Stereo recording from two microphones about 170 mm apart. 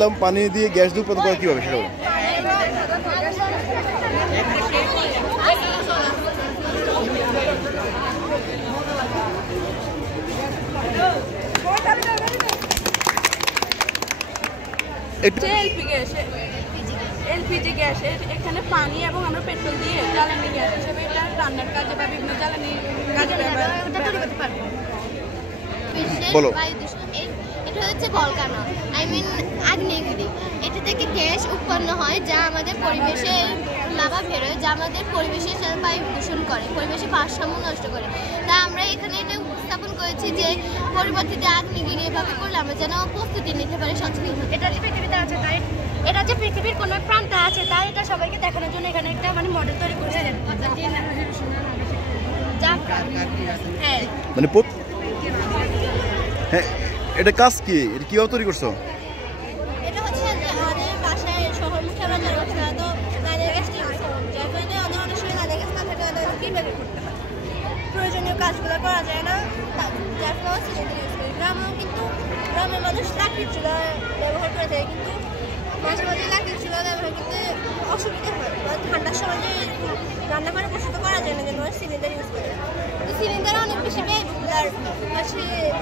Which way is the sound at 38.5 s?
30° right (ahead or behind).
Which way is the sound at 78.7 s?
40° right (ahead or behind).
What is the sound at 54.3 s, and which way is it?
Speech, 10° right (ahead or behind).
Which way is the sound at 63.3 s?
35° right (ahead or behind).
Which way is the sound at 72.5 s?
40° right (ahead or behind).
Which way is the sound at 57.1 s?
15° right (ahead or behind).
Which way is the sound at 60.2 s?
30° right (ahead or behind).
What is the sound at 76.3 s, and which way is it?
Speech, 45° right (ahead or behind).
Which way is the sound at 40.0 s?
25° right (ahead or behind).